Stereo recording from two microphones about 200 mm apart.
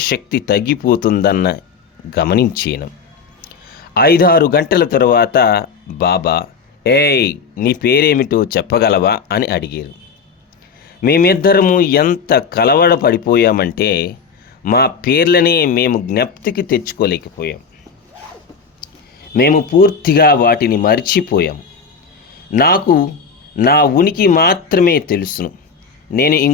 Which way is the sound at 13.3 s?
50° left (ahead or behind).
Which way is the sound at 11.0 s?
50° left (ahead or behind).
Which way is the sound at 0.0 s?
45° left (ahead or behind).